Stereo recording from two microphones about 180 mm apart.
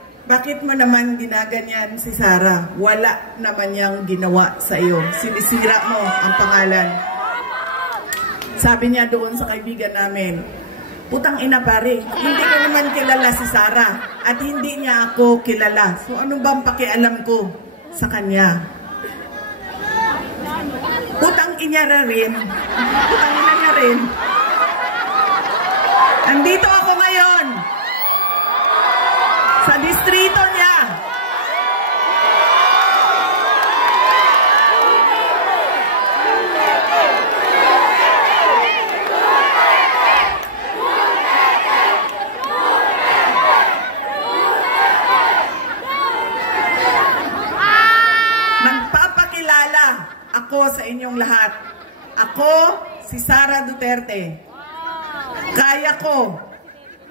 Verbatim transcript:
Bakit mo naman ginaganyan si Sarah? Wala naman niyang ginawa sa iyo. Sinisira mo ang pangalan. Sabi niya doon sa kaibigan namin, putang ina pare, hindi ko naman kilala si Sarah at hindi niya ako kilala. So ano bang pakialam ko sa kanya? Putang ina rin. Putang ina niya rin. Andito ako ngayon sa distrito niya. Nagpapakilala ako sa inyong lahat. Ako si Sara Duterte. Kaya ko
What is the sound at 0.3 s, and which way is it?
A man's voice, 40° right (ahead or behind).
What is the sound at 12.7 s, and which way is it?
A man's voice, 45° right (ahead or behind).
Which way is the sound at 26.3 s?
50° right (ahead or behind).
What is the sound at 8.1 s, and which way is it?
A woman's voice, 45° right (ahead or behind).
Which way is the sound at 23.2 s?
50° right (ahead or behind).